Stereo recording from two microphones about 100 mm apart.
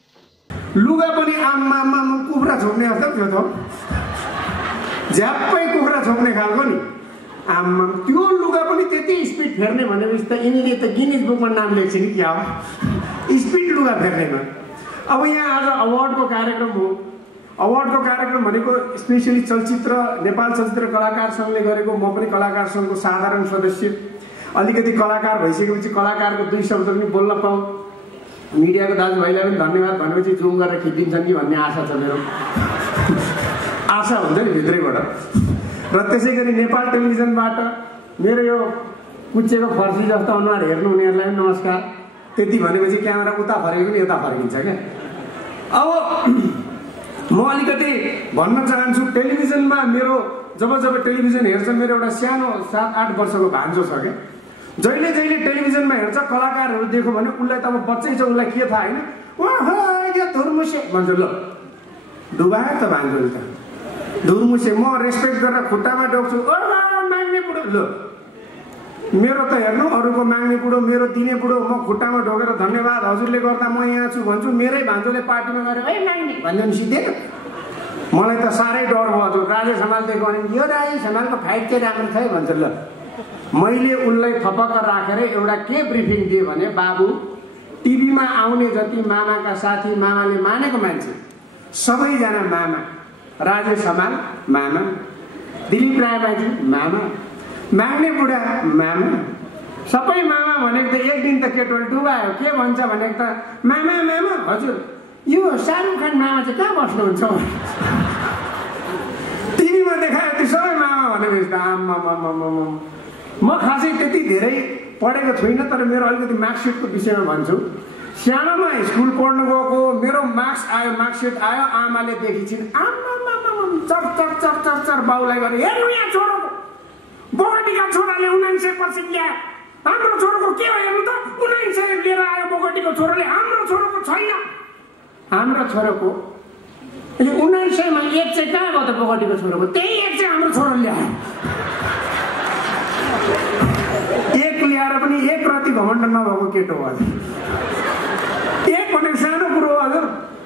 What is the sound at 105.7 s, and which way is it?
A man's voice, 55° left (ahead or behind).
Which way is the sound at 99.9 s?
50° left (ahead or behind).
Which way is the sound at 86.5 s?
50° left (ahead or behind).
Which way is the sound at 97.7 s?
50° left (ahead or behind).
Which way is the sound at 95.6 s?
50° left (ahead or behind).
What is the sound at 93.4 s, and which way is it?
A woman's voice, 50° left (ahead or behind).